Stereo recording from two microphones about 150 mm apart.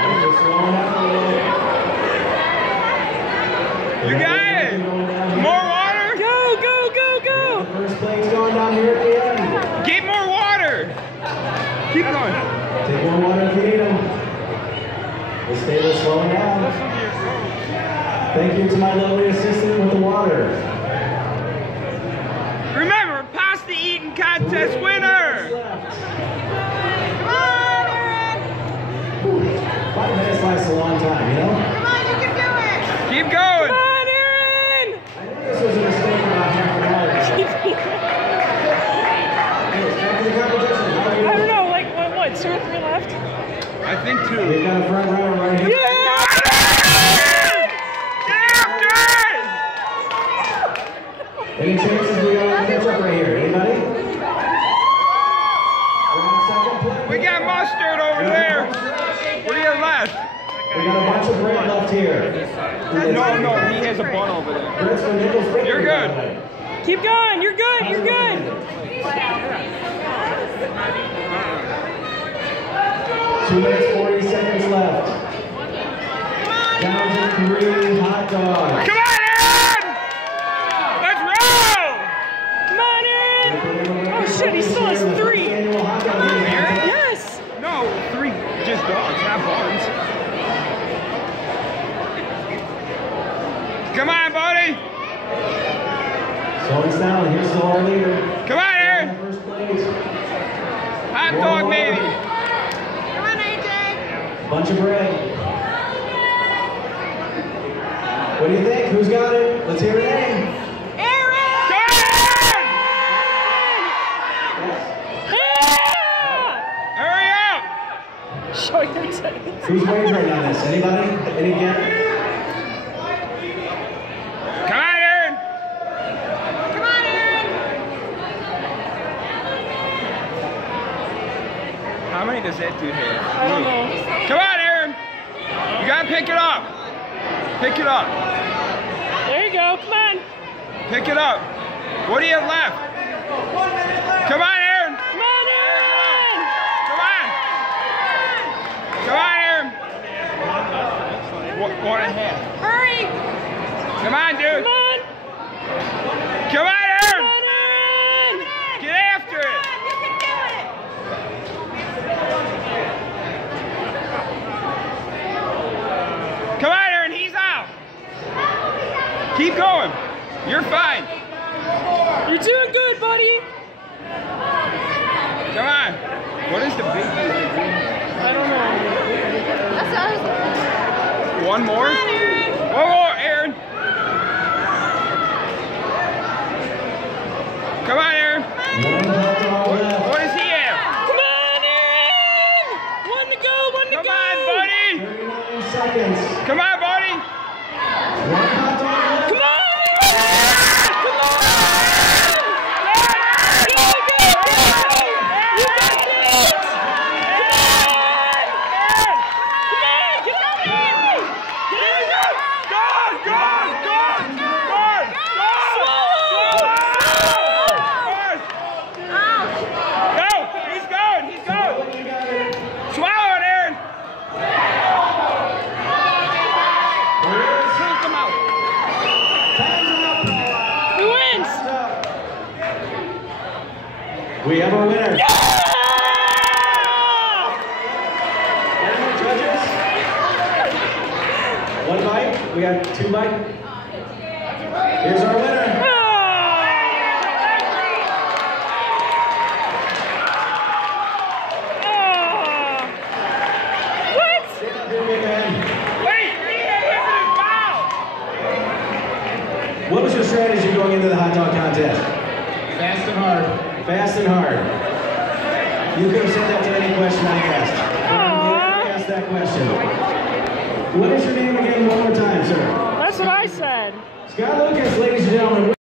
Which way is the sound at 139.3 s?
40° right (ahead or behind).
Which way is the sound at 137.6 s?
Centre (ahead or behind).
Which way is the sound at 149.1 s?
Centre (ahead or behind).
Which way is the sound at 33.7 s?
20° right (ahead or behind).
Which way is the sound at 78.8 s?
Centre (ahead or behind).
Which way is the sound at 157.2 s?
30° right (ahead or behind).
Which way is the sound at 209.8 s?
35° right (ahead or behind).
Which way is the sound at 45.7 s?
20° right (ahead or behind).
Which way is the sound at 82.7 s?
20° right (ahead or behind).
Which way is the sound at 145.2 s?
30° right (ahead or behind).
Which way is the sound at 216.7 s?
20° right (ahead or behind).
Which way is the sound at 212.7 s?
15° right (ahead or behind).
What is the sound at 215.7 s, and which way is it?
Run, 40° right (ahead or behind).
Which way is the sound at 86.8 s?
25° right (ahead or behind).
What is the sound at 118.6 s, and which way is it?
Music, 25° right (ahead or behind).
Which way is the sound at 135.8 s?
Centre (ahead or behind).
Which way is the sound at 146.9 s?
Centre (ahead or behind).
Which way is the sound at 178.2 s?
30° right (ahead or behind).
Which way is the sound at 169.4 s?
5° right (ahead or behind).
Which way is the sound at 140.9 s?
Centre (ahead or behind).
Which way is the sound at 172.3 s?
30° right (ahead or behind).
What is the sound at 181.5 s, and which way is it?
Run, centre (ahead or behind).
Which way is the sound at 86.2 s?
5° right (ahead or behind).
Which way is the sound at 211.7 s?
35° right (ahead or behind).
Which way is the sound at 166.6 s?
Centre (ahead or behind).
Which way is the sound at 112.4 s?
20° right (ahead or behind).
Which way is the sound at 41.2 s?
20° right (ahead or behind).